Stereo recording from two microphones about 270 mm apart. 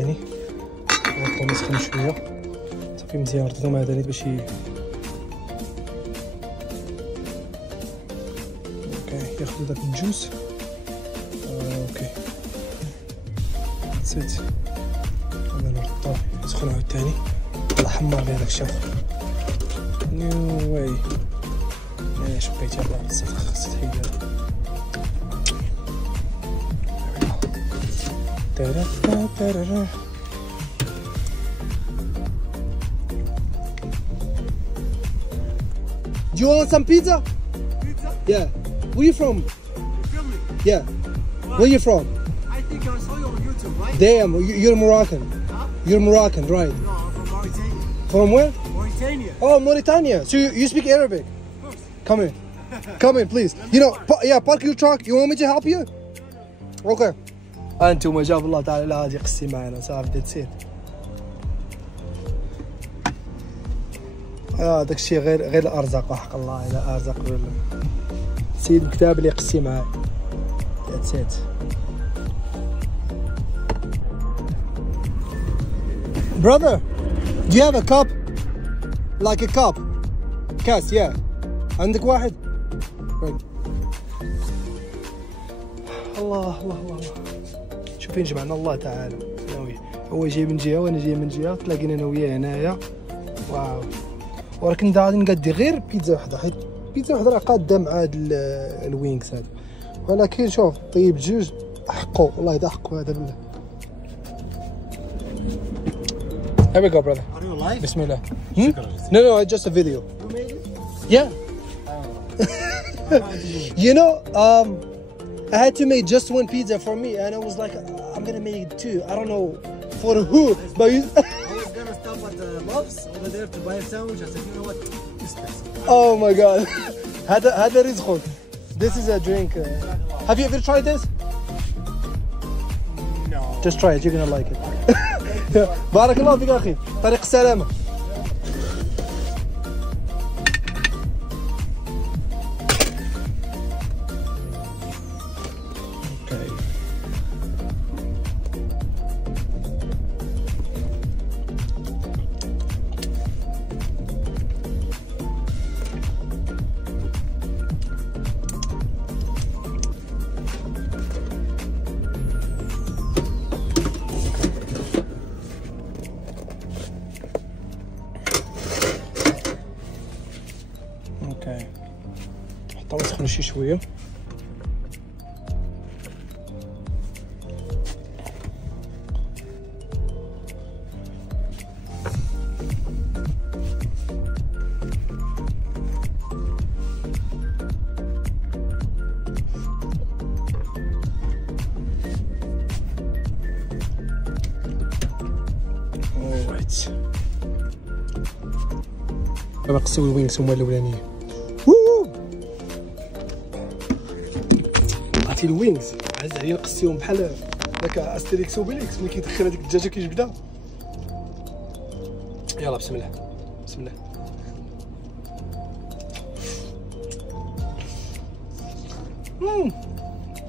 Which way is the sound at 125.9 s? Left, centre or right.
Centre.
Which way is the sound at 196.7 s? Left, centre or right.
Centre.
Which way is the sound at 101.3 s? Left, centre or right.
Centre.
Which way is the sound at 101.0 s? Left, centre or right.
Centre.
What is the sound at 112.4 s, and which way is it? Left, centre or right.
Speech, centre.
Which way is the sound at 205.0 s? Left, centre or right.
Centre.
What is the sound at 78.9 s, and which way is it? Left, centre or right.
Music, centre.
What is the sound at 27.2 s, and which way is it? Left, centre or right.
Music, centre.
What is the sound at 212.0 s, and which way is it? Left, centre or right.
Music, centre.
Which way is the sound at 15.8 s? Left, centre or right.
Centre.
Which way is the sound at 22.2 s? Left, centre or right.
Centre.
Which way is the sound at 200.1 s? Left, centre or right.
Centre.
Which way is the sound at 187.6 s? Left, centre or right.
Centre.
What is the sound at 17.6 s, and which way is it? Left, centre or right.
Speech, centre.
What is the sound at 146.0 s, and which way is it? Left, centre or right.
Music, centre.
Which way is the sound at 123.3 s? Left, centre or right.
Centre.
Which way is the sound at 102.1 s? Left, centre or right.
Left.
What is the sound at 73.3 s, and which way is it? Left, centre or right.
Music, centre.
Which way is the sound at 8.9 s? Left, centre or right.
Centre.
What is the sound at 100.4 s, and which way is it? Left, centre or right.
Speech, centre.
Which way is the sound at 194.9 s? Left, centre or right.
Centre.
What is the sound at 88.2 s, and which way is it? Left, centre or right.
Speech, centre.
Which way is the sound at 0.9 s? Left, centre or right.
Centre.